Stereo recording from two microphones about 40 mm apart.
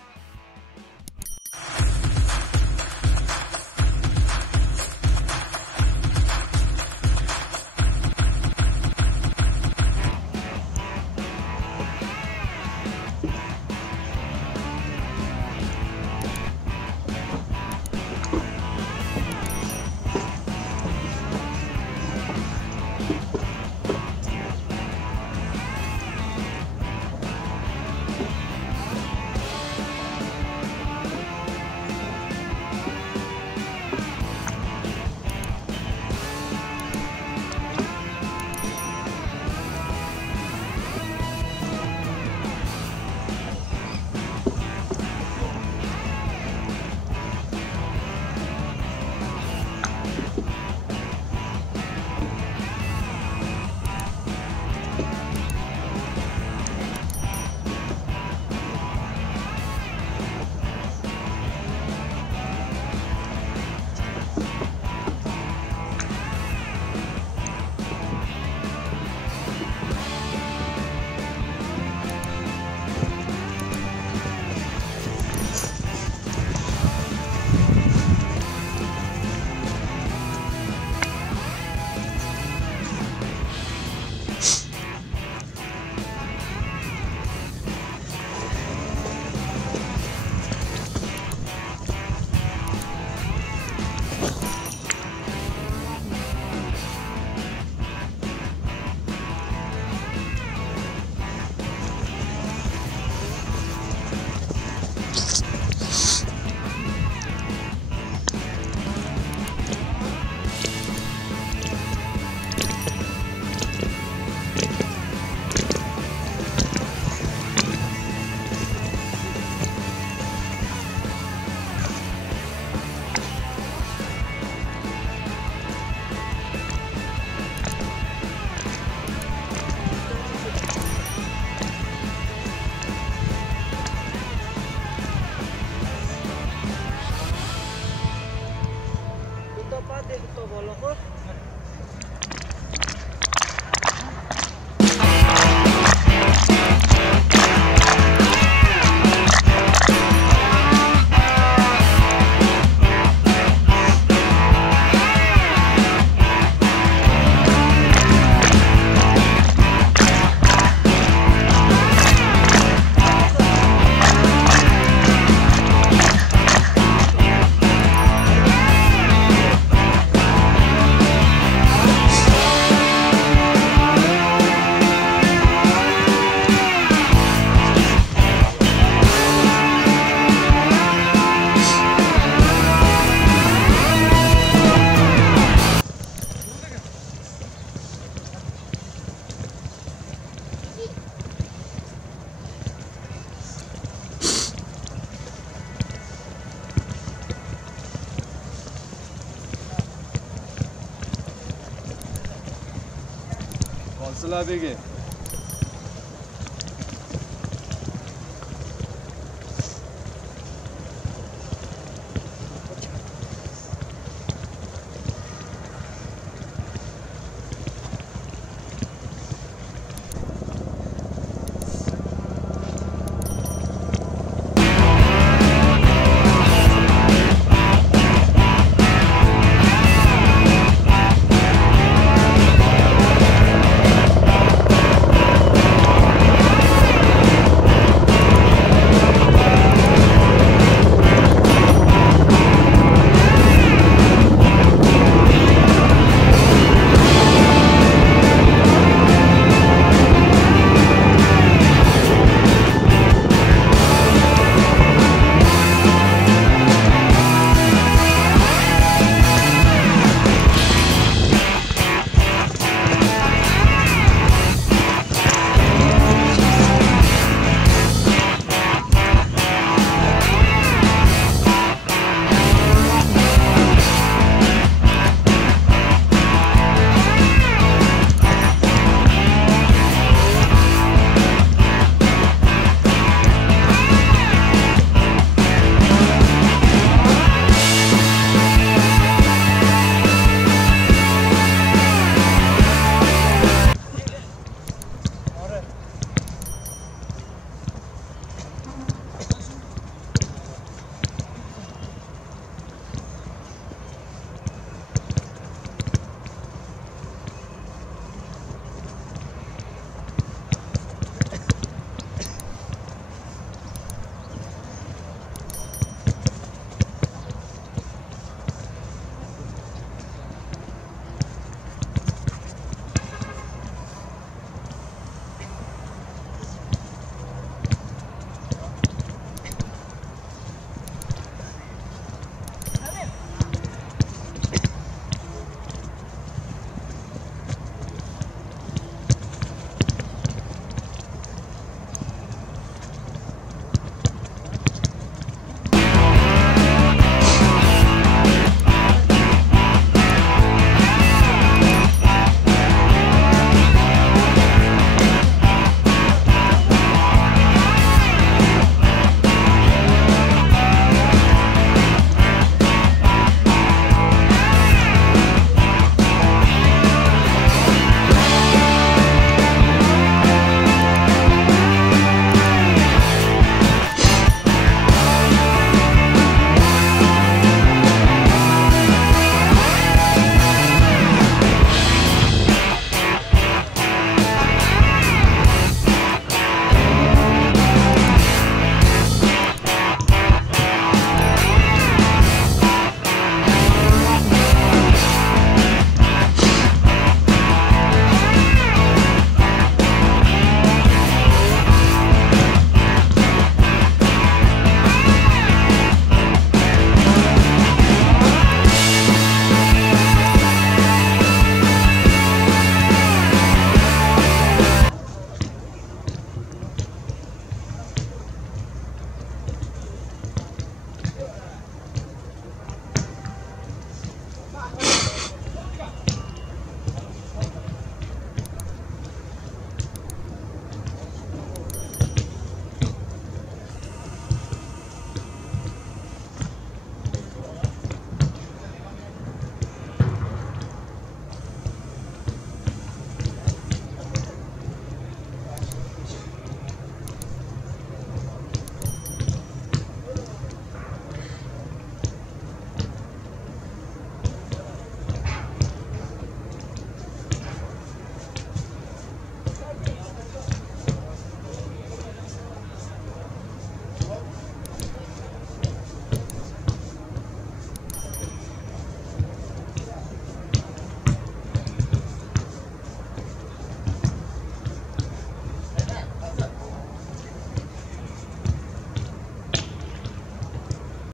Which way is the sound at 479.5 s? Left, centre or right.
Right.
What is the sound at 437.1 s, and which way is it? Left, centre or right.
Basketball bounce, centre.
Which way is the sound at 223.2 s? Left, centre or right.
Centre.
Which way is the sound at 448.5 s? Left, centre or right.
Centre.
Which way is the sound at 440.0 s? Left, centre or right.
Centre.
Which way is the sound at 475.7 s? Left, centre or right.
Centre.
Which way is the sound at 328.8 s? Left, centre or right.
Right.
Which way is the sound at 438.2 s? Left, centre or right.
Centre.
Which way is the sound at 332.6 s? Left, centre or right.
Centre.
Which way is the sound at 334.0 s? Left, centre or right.
Centre.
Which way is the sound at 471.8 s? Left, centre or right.
Centre.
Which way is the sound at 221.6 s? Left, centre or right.
Centre.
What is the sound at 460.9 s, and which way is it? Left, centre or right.
Basketball bounce, centre.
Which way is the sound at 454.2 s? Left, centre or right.
Centre.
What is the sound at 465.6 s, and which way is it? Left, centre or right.
Music, centre.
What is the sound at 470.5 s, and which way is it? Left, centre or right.
Basketball bounce, centre.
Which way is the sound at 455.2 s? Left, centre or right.
Right.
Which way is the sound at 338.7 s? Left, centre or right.
Centre.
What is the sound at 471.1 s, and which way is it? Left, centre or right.
Basketball bounce, centre.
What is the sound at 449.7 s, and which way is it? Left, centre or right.
Basketball bounce, centre.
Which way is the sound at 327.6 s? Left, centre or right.
Centre.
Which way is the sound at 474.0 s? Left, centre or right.
Right.